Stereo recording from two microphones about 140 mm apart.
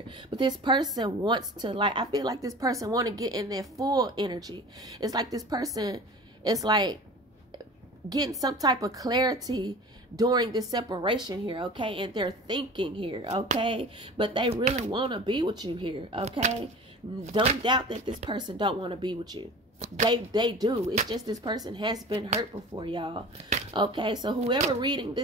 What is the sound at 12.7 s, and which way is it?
Speech, 35° right (ahead or behind).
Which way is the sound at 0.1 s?
35° right (ahead or behind).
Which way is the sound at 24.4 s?
45° right (ahead or behind).